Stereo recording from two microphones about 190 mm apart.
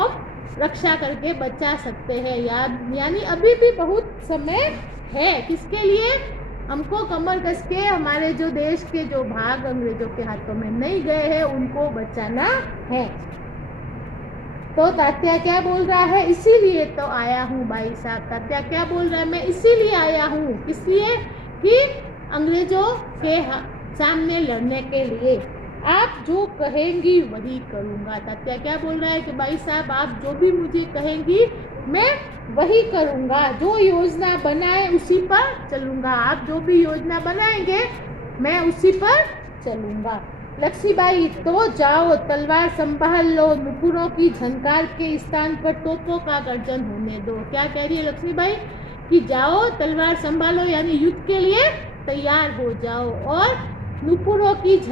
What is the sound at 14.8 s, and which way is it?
A woman's voice, 20° left (ahead or behind).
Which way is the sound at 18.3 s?
20° left (ahead or behind).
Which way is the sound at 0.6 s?
25° left (ahead or behind).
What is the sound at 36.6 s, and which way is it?
A woman's voice, 15° left (ahead or behind).